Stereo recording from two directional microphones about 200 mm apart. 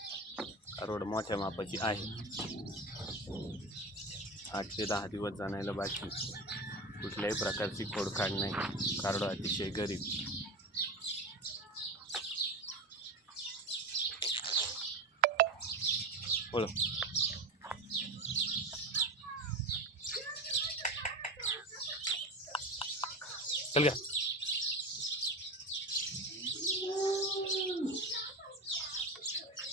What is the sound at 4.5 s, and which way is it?
Speech, 20° left (ahead or behind).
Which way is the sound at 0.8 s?
20° left (ahead or behind).